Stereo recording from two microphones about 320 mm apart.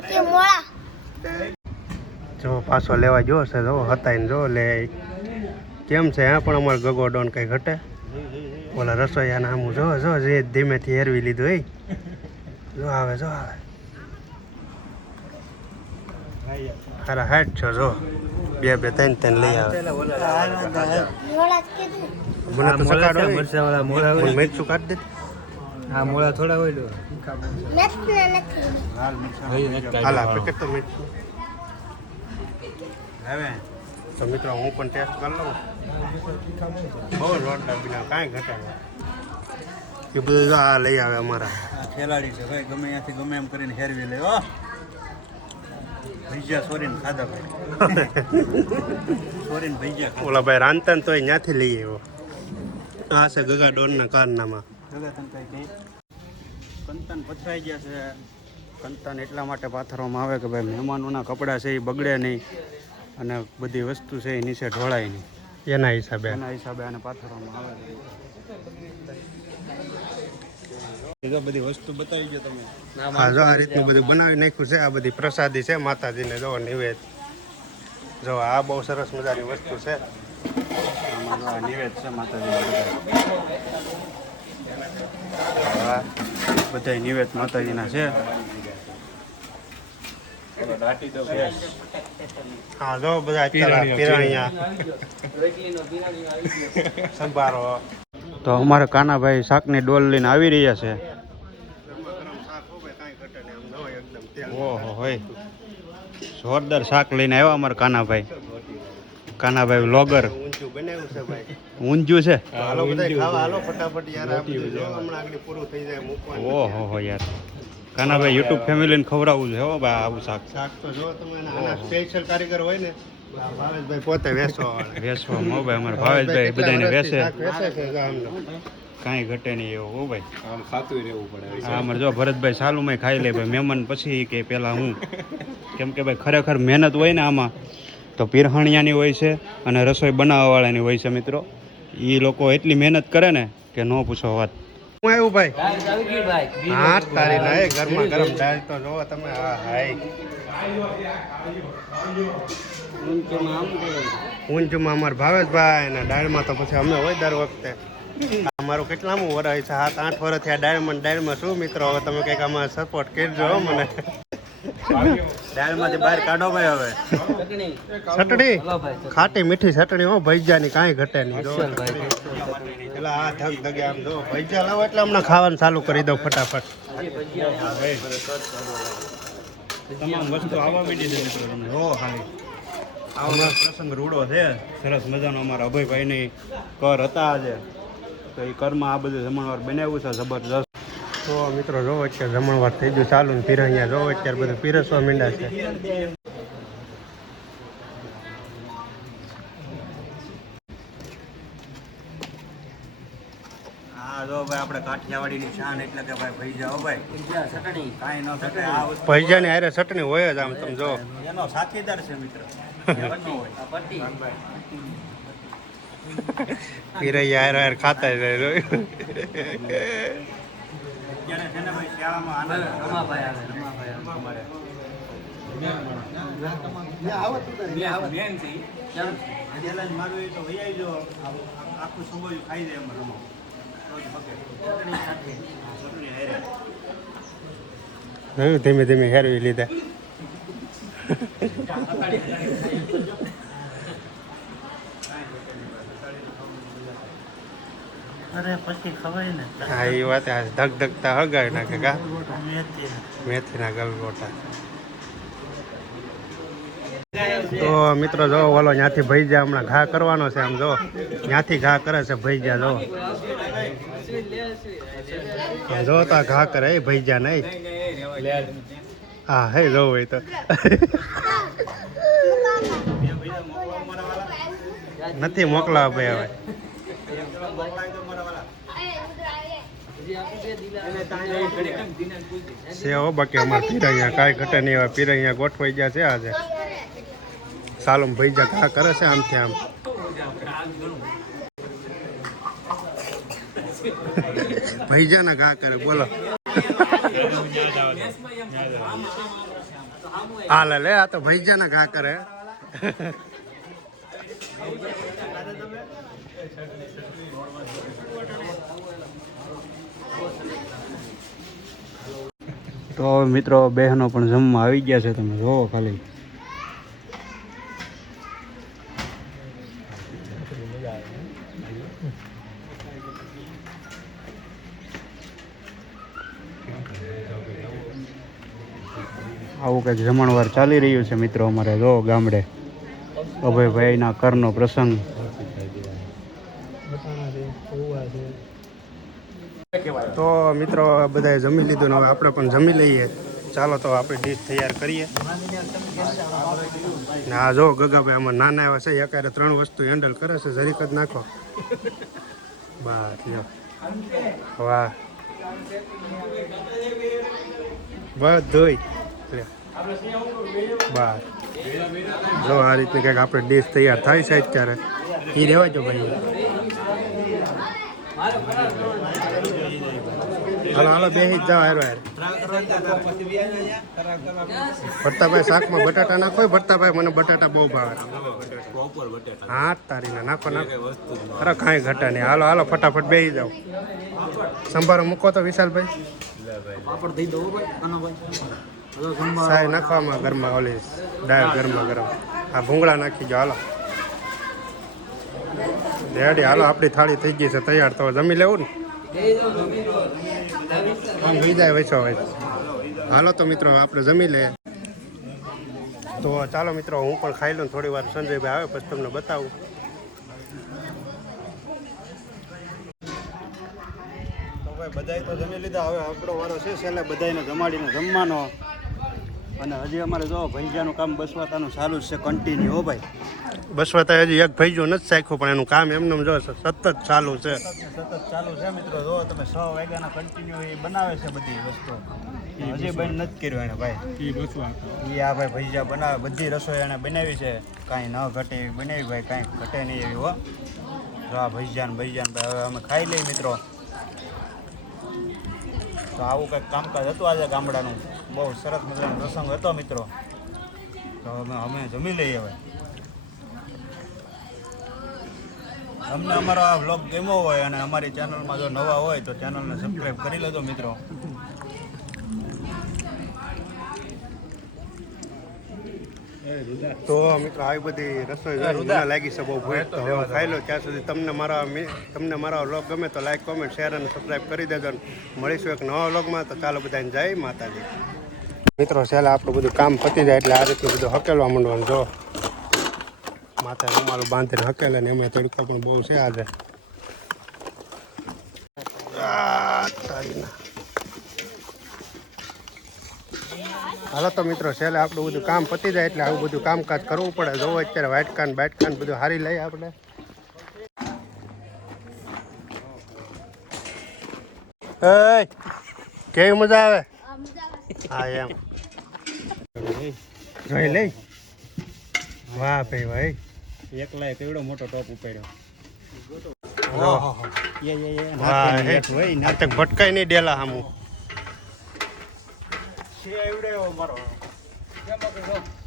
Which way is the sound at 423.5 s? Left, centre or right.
Centre.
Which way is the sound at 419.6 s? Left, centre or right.
Centre.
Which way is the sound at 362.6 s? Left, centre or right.
Centre.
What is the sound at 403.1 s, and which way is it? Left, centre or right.
Speech, centre.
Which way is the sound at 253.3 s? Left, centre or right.
Centre.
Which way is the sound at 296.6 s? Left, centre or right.
Centre.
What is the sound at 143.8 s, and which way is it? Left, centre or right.
Speech, centre.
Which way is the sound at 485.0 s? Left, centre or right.
Right.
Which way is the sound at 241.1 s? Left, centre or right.
Centre.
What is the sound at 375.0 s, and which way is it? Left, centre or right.
Speech, centre.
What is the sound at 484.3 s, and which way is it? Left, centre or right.
Speech, centre.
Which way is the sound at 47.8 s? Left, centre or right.
Centre.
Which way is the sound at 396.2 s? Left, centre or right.
Centre.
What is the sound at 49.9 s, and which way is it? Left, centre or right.
Speech, centre.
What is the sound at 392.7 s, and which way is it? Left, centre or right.
Speech, centre.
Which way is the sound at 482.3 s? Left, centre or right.
Centre.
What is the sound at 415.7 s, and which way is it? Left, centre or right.
A man's voice, centre.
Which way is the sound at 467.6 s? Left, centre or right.
Centre.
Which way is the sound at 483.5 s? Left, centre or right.
Centre.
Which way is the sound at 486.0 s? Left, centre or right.
Centre.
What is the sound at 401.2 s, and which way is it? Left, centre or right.
Speech, centre.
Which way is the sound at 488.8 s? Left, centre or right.
Centre.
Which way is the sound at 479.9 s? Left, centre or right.
Left.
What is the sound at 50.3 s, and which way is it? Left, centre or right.
Speech, centre.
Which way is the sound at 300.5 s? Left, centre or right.
Centre.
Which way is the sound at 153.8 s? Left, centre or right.
Centre.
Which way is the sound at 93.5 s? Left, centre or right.
Left.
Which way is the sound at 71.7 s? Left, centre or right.
Centre.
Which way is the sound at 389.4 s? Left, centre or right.
Centre.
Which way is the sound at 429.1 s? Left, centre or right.
Centre.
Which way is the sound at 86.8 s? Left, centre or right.
Centre.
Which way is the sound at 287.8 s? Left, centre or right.
Centre.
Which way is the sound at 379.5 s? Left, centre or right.
Centre.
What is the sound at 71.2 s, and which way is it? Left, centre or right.
Speech, centre.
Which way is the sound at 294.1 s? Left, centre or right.
Centre.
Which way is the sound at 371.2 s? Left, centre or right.
Centre.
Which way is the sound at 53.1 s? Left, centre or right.
Centre.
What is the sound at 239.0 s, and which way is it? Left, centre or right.
Speech, centre.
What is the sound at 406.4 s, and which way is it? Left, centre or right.
A man's voice, centre.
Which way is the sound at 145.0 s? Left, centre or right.
Centre.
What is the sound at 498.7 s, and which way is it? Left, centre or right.
Speech, centre.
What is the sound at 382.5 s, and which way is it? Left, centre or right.
A man's voice, centre.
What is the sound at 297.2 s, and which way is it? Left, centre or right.
A man's voice, centre.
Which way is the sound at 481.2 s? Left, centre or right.
Centre.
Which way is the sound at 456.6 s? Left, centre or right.
Centre.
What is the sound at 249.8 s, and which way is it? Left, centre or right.
Speech, centre.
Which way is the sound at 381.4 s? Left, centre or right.
Centre.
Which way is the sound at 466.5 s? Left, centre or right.
Left.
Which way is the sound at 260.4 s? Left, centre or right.
Centre.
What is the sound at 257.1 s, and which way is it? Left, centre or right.
Speech, centre.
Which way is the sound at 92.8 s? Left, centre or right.
Centre.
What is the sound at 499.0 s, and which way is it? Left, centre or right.
Speech, centre.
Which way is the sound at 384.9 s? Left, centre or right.
Centre.